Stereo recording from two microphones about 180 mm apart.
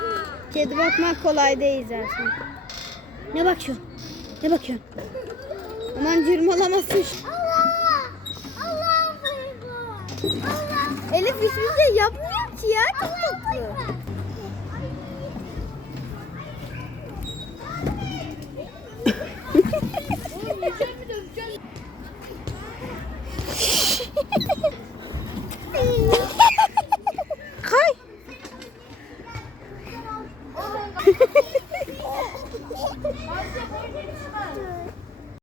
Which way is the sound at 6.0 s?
45° right (ahead or behind).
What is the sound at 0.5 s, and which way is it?
A child's voice, 45° right (ahead or behind).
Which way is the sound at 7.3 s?
20° left (ahead or behind).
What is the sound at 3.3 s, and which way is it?
A child's voice, 45° right (ahead or behind).